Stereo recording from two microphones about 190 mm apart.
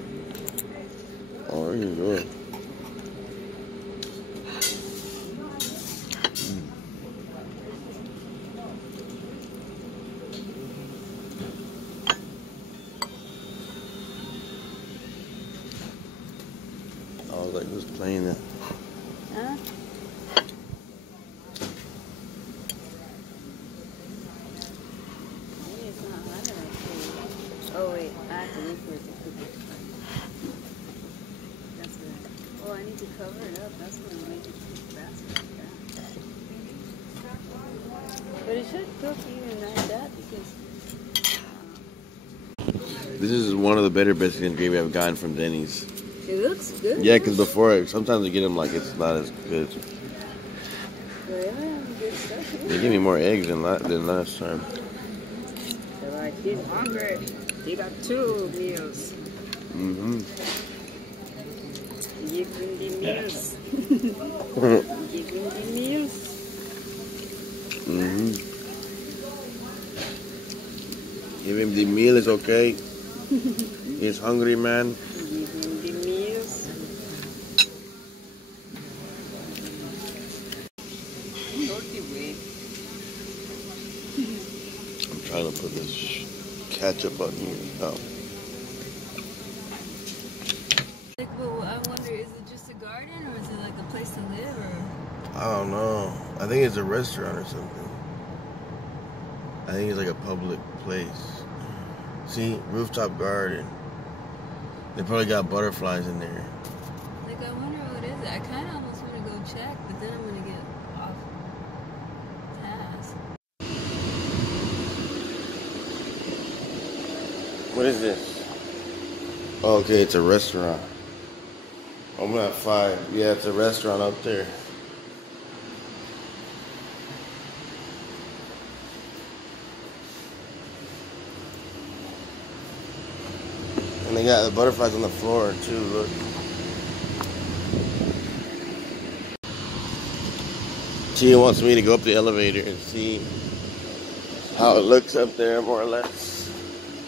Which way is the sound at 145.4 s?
Centre (ahead or behind).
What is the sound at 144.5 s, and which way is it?
Speech, 25° left (ahead or behind).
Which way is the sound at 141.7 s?
35° left (ahead or behind).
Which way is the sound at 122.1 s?
10° left (ahead or behind).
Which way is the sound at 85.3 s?
10° left (ahead or behind).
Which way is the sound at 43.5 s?
10° left (ahead or behind).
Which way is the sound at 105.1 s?
Centre (ahead or behind).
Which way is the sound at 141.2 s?
20° left (ahead or behind).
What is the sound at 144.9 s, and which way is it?
Speech, 15° left (ahead or behind).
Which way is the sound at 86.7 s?
15° right (ahead or behind).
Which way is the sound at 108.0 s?
Centre (ahead or behind).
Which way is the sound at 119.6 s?
20° left (ahead or behind).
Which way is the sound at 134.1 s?
20° left (ahead or behind).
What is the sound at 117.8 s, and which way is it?
Speech, centre (ahead or behind).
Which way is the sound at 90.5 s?
45° right (ahead or behind).